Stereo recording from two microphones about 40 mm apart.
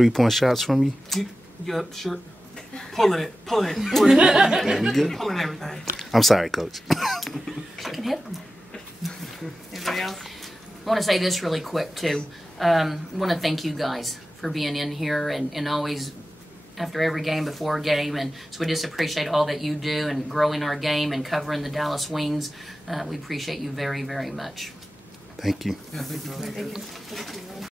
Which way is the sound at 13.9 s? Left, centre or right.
Centre.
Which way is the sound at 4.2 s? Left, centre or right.
Centre.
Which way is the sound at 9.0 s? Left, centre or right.
Centre.